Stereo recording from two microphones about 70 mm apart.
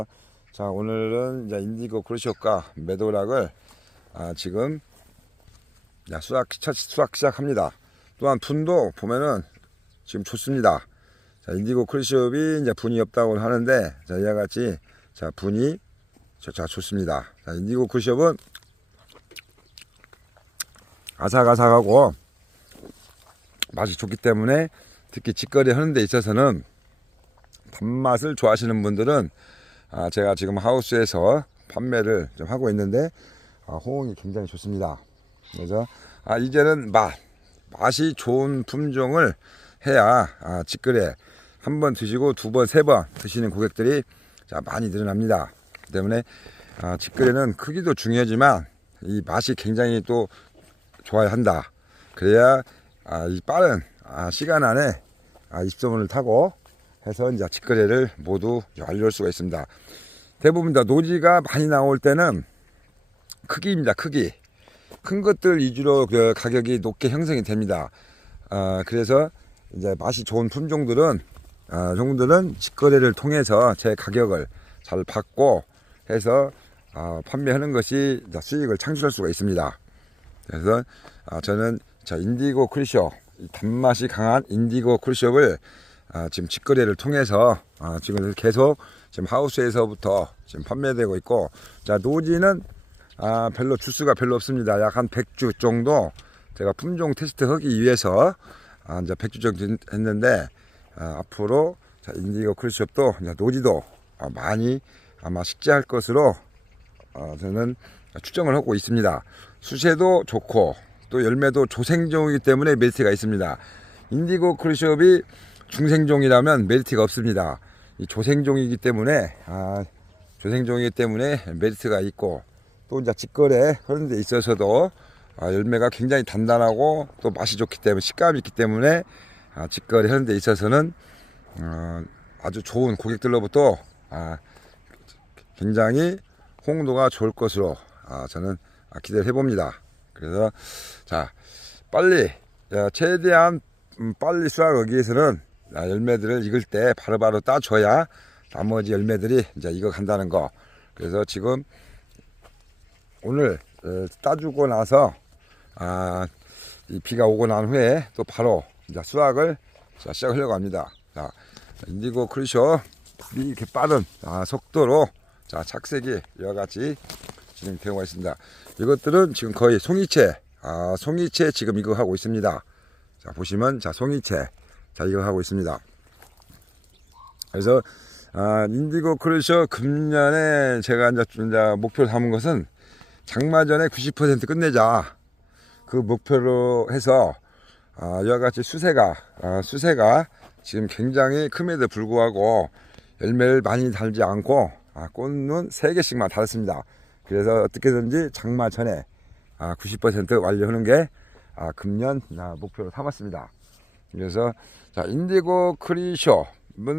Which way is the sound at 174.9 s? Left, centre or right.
Right.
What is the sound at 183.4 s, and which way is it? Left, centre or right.
Speech, centre.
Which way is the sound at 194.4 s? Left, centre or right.
Right.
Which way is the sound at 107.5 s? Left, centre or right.
Right.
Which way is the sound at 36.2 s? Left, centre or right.
Centre.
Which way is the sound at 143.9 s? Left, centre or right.
Right.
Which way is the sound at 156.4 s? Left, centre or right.
Right.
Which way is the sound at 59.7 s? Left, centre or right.
Right.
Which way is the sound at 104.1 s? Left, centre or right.
Centre.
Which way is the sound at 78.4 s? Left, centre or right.
Right.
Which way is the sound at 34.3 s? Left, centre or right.
Right.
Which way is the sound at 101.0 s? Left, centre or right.
Centre.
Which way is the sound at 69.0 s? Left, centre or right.
Centre.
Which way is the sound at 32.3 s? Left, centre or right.
Right.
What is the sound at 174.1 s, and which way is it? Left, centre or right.
Speech, right.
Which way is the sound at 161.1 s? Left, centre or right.
Centre.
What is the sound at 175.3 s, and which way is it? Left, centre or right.
Speech, right.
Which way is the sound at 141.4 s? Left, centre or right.
Centre.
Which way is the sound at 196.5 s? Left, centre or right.
Right.